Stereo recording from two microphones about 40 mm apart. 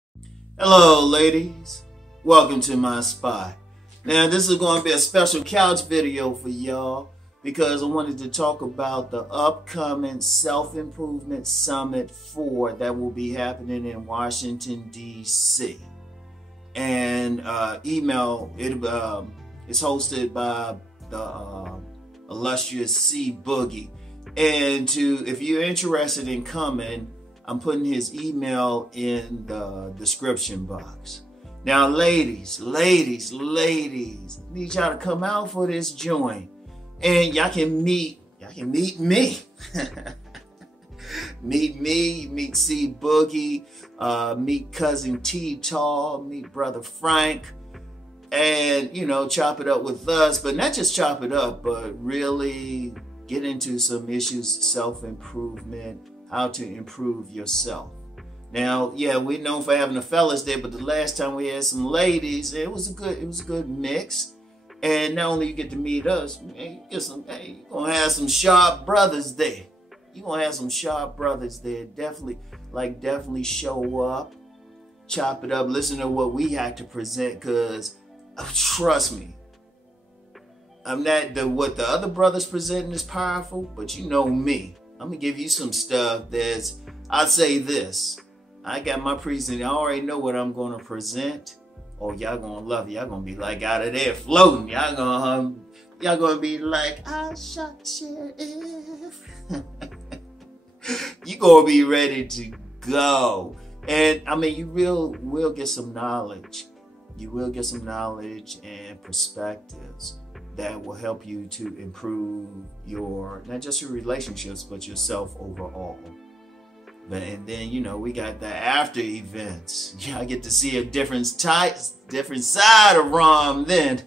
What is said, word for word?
Hello ladies, welcome to my spot. Now this is going to be a special couch video for y'all because I wanted to talk about the upcoming Self-Improvement Summit four that will be happening in Washington D C And uh, email, it um, is hosted by the uh, illustrious C Boogie. And to if you're interested in coming, I'm putting his email in the description box. Now, ladies, ladies, ladies, I need y'all to come out for this joint, and y'all can meet, y'all can meet me. Meet me, meet C Boogie, uh, meet cousin T Tall, meet brother Frank, and you know, chop it up with us. But not just chop it up, but really get into some issues, self-improvement, how to improve yourself. Now, yeah, we're known for having the fellas there, but the last time we had some ladies, it was a good, it was a good mix. And not only you get to meet us, hey, you get some, hey, you're gonna have some sharp brothers there. You're gonna have some sharp brothers there. Definitely, like, definitely show up, chop it up, listen to what we had to present, because uh, trust me, I'm not the what the other brothers presenting is powerful, but you know me. I'm gonna give you some stuff that's, I'd say this, I got my present, I already know what I'm gonna present. Oh, y'all gonna love it. Y'all gonna be like out of there floating. Y'all gonna, um, y'all gonna be like, I shot sheriff. You gonna be ready to go. And I mean, you will, will get some knowledge. You will get some knowledge and perspectives that will help you to improve your, not just your relationships, but yourself overall. But, and then, you know, we got the after events. Y'all get to see a different type, different side of Rom then.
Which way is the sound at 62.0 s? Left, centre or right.
Centre.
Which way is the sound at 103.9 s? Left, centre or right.
Centre.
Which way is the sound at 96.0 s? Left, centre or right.
Centre.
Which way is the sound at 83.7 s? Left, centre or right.
Centre.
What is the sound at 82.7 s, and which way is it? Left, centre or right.
Speech, centre.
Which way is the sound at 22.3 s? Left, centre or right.
Centre.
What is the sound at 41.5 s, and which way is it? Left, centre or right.
Speech, centre.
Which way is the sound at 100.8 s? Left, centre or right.
Centre.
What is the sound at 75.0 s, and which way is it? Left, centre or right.
Speech, centre.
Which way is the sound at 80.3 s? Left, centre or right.
Centre.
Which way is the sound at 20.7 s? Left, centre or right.
Centre.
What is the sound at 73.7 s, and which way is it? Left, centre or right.
Speech, centre.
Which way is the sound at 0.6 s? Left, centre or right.
Centre.